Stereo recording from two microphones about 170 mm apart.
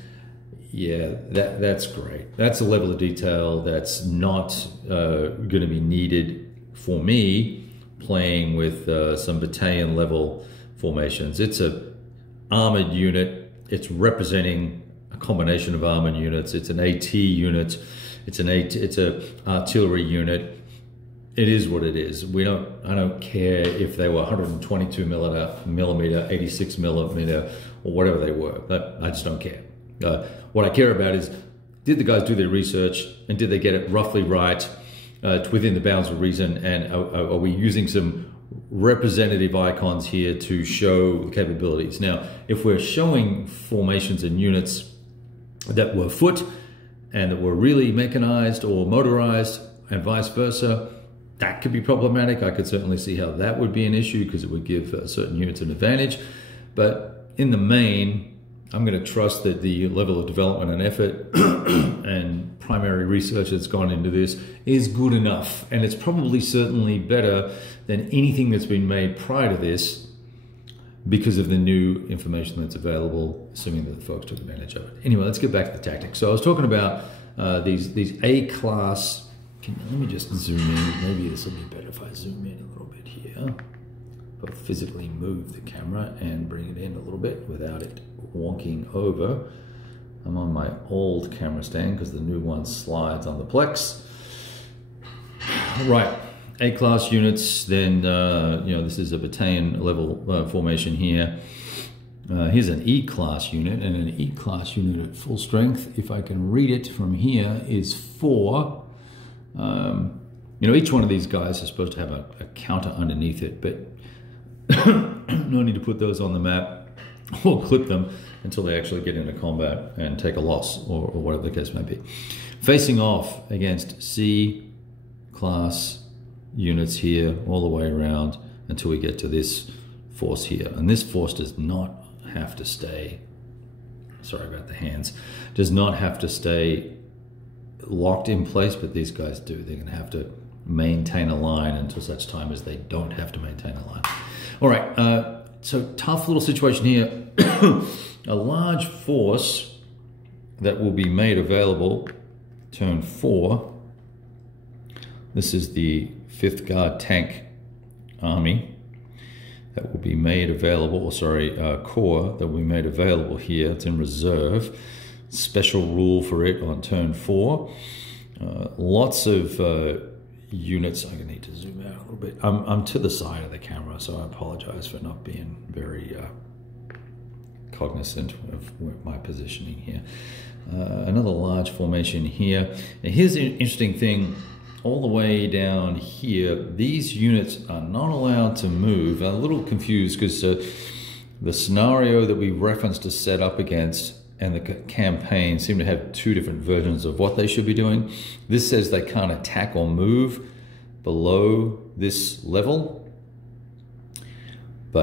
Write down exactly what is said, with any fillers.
Yeah, that that's great. That's a level of detail that's not uh, going to be needed for me playing with uh, some battalion level formations. It's a armored unit. It's representing a combination of armored units. It's an AT unit. It's an AT, it's a artillery unit. It is what it is. We don't. I don't care if they were one twenty-two millimeter, eighty-six millimeter, or whatever they were. But I just don't care. Uh, what I care about is, did the guys do their research and did they get it roughly right, uh, within the bounds of reason, and are, are we using some representative icons here to show the capabilities? Now, if we're showing formations and units that were foot and that were really mechanized or motorized and vice versa, that could be problematic. I could certainly see how that would be an issue because it would give uh, certain units an advantage. But in the main, I'm going to trust that the level of development and effort and primary research that's gone into this is good enough. And it's probably certainly better than anything that's been made prior to this because of the new information that's available, assuming that the folks took advantage of it. Anyway, let's get back to the tactics. So I was talking about uh, these, these A-class. Can, let me just zoom in. Maybe this will be better if I zoom in a little bit here. Both physically move the camera and bring it in a little bit without it wonking over. I'm on my old camera stand because the new one slides on the Plex. Right, A-class units, then, uh, you know, this is a battalion level uh, formation here. Uh, here's an E-class unit, and an E-class unit at full strength, if I can read it from here, is four. Um, you know, each one of these guys is supposed to have a, a counter underneath it, but no need to put those on the map or clip them until they actually get into combat and take a loss, or, or whatever the case may be. Facing off against C-class units here all the way around until we get to this force here. And this force does not have to stay, sorry about the hands, does not have to stay locked in place, but these guys do. They're going to have to maintain a line until such time as they don't have to maintain a line. All right, uh, so tough little situation here. A large force that will be made available turn four. This is the fifth Guard Tank Army that will be made available, or sorry, uh, Corps that will be made available here. It's in reserve. Special rule for it on turn four. Uh, lots of uh, units. I need to zoom out a little bit. I'm, I'm to the side of the camera, so I apologize for not being very uh, cognizant of my positioning here. Uh, another large formation here. Now here's an interesting thing. All the way down here, these units are not allowed to move. I'm a little confused because uh, the scenario that we referenced to set up against and the campaign seem to have two different versions of what they should be doing. This says they can't attack or move below this level.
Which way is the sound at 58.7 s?
55° left (ahead or behind).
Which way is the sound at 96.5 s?
55° left (ahead or behind).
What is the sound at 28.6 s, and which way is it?
Speech, 55° left (ahead or behind).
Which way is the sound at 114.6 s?
50° left (ahead or behind).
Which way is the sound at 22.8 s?
50° left (ahead or behind).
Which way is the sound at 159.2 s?
45° left (ahead or behind).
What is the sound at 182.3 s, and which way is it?
Speech, 45° left (ahead or behind).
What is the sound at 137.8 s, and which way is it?
A man's voice, 50° left (ahead or behind).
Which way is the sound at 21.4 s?
55° left (ahead or behind).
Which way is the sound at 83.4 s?
45° left (ahead or behind).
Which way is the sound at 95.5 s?
50° left (ahead or behind).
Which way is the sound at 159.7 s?
45° left (ahead or behind).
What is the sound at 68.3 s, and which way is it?
Speech, 50° left (ahead or behind).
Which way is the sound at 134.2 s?
50° left (ahead or behind).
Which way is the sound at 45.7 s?
55° left (ahead or behind).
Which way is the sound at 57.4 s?
55° left (ahead or behind).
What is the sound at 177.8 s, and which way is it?
Speech, 45° left (ahead or behind).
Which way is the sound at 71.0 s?
50° left (ahead or behind).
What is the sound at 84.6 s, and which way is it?
Speech, 45° left (ahead or behind).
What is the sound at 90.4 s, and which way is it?
Speech, 40° left (ahead or behind).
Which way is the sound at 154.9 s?
45° left (ahead or behind).